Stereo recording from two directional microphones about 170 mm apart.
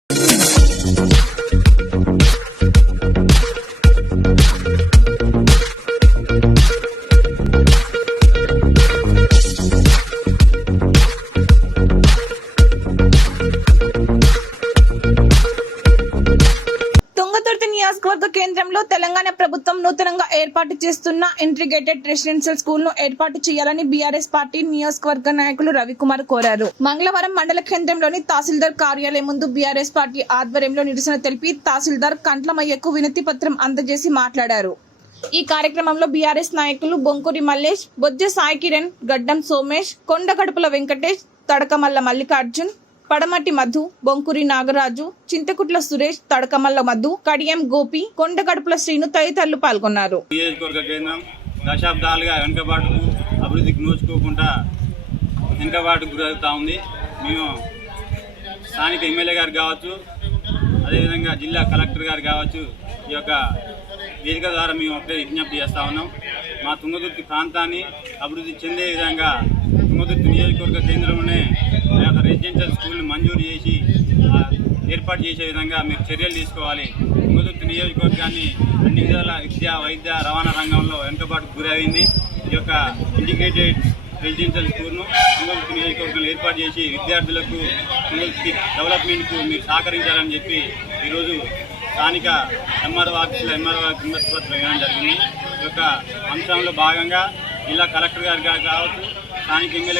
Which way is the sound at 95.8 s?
5° right (ahead or behind).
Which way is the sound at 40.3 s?
Centre (ahead or behind).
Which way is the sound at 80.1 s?
5° right (ahead or behind).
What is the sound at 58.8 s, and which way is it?
A woman's voice, 5° right (ahead or behind).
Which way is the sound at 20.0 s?
15° right (ahead or behind).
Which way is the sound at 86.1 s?
5° right (ahead or behind).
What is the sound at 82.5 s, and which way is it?
Speech, 5° right (ahead or behind).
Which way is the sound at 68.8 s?
5° right (ahead or behind).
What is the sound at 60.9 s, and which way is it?
A man's voice, 5° right (ahead or behind).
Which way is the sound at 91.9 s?
5° right (ahead or behind).